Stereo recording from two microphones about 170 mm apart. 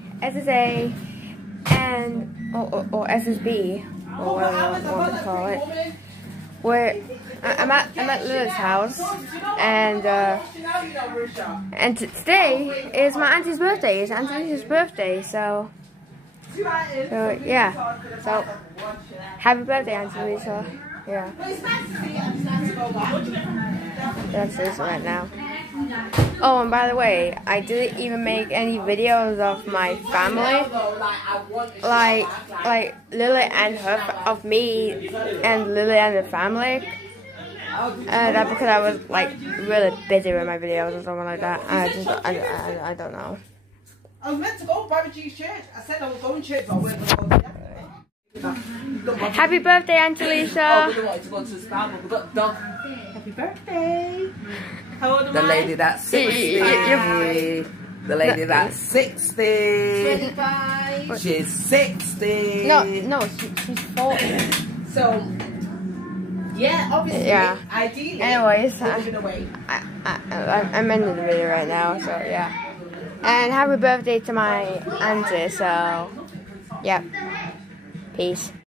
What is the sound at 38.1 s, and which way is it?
A woman's voice, 20° right (ahead or behind).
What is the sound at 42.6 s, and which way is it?
Speech, 30° left (ahead or behind).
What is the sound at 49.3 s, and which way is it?
A woman's voice, 5° left (ahead or behind).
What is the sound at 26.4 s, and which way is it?
A woman's voice, 10° right (ahead or behind).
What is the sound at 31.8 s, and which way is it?
A woman's voice, 15° right (ahead or behind).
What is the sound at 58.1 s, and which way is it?
A woman's voice, 5° left (ahead or behind).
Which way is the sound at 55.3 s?
Centre (ahead or behind).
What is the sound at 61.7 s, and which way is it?
Music, 45° right (ahead or behind).